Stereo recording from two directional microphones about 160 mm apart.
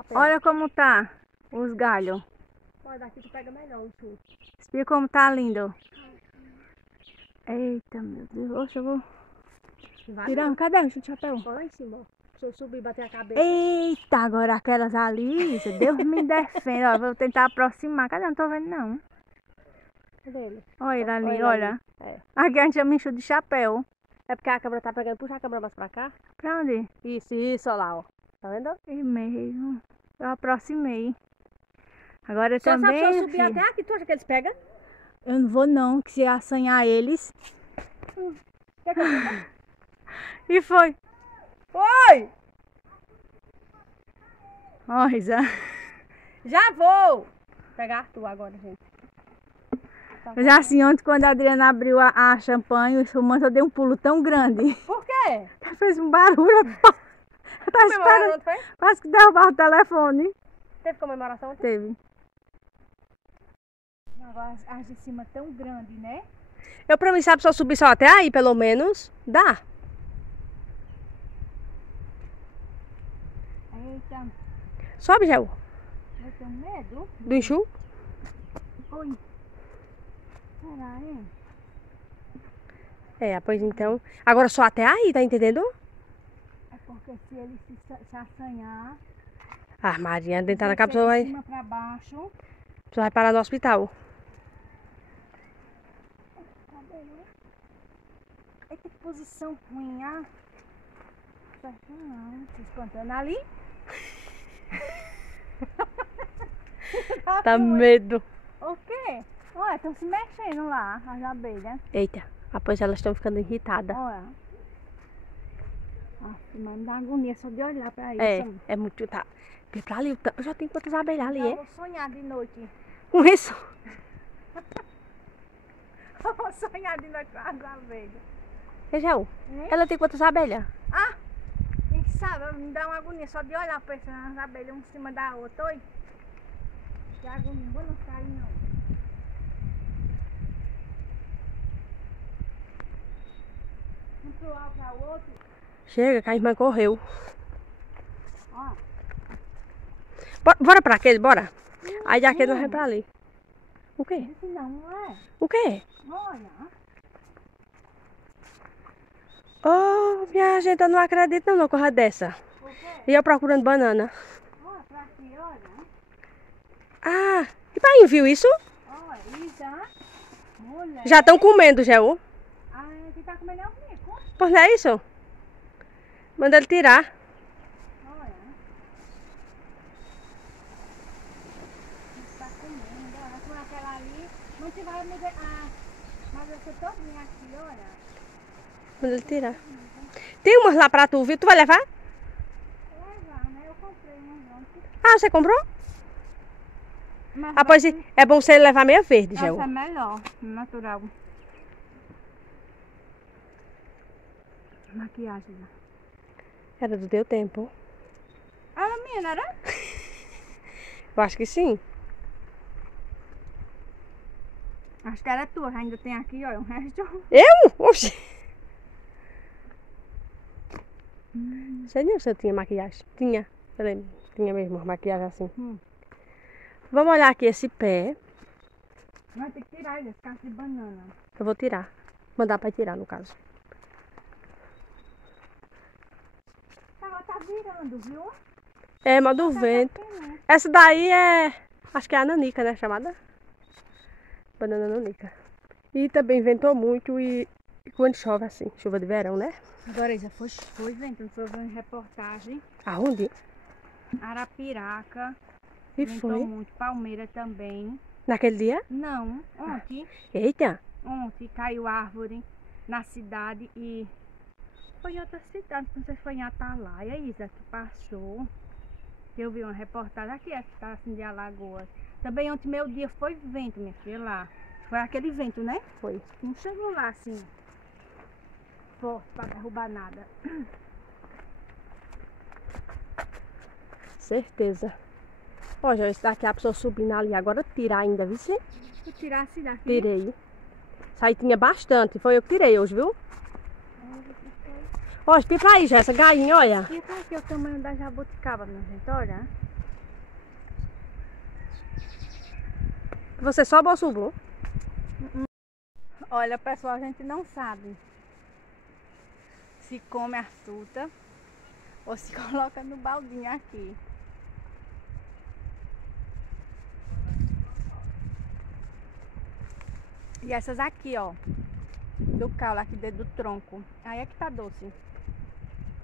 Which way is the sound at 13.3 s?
25° left (ahead or behind).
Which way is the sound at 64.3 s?
20° right (ahead or behind).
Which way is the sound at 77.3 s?
5° right (ahead or behind).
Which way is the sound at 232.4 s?
20° right (ahead or behind).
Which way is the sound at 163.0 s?
5° right (ahead or behind).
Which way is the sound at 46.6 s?
20° right (ahead or behind).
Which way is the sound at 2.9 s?
85° left.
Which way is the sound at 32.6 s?
90° right.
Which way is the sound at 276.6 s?
75° left (ahead or behind).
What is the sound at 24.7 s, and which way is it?
Speech, 20° left (ahead or behind).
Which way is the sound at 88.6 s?
20° right (ahead or behind).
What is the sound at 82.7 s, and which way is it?
Speech, 10° right (ahead or behind).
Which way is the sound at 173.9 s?
Centre (ahead or behind).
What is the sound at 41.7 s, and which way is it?
Speech, 10° right (ahead or behind).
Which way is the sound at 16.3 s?
10° left (ahead or behind).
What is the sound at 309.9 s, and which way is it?
Speech, 10° left (ahead or behind).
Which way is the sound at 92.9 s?
5° right (ahead or behind).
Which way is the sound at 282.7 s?
5° right (ahead or behind).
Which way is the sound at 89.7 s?
5° left (ahead or behind).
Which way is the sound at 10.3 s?
30° left (ahead or behind).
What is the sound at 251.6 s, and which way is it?
Speech, 30° left (ahead or behind).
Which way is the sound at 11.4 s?
85° left.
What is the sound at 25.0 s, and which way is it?
Speech, 35° left (ahead or behind).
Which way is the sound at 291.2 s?
30° left (ahead or behind).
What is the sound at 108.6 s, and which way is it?
Speech, 20° right (ahead or behind).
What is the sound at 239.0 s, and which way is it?
Speech, 10° right (ahead or behind).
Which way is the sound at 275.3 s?
15° left (ahead or behind).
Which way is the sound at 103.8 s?
5° right (ahead or behind).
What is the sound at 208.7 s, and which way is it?
Speech, centre (ahead or behind).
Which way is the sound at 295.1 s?
35° left (ahead or behind).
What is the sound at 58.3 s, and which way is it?
Speech, centre (ahead or behind).